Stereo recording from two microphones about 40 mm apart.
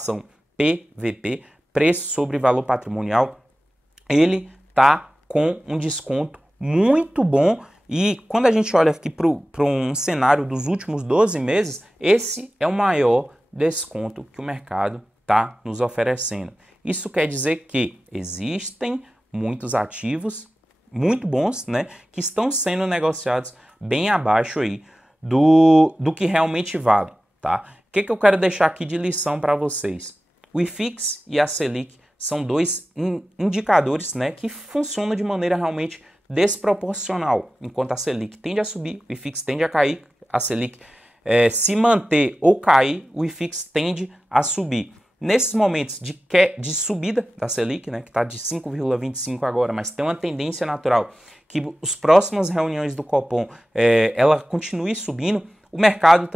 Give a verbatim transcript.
relação P V P, preço sobre valor patrimonial, ele tá com um desconto muito bom. E quando a gente olha aqui para um cenário dos últimos doze meses, esse é o maior desconto que o mercado está nos oferecendo. Isso quer dizer que existem muitos ativos muito bons, né, que estão sendo negociados bem abaixo aí do, do que realmente vale, tá? O que, que eu quero deixar aqui de lição para vocês? O I F I X e a Selic são dois in, indicadores, né, que funcionam de maneira realmente desproporcional. Enquanto a Selic tende a subir, o I F I X tende a cair, a Selic é, se manter ou cair, o I F I X tende a subir. Nesses momentos de, que, de subida da Selic, né, que está de cinco vírgula vinte e cinco agora, mas tem uma tendência natural que as próximas reuniões do Copom é, ela continue subindo, o mercado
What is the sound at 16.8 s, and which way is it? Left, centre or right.
Speech, right.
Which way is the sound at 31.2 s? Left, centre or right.
Centre.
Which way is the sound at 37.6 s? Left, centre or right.
Centre.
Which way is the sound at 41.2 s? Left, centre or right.
Right.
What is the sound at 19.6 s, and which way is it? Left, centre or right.
Speech, right.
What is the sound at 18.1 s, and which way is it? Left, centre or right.
Speech, centre.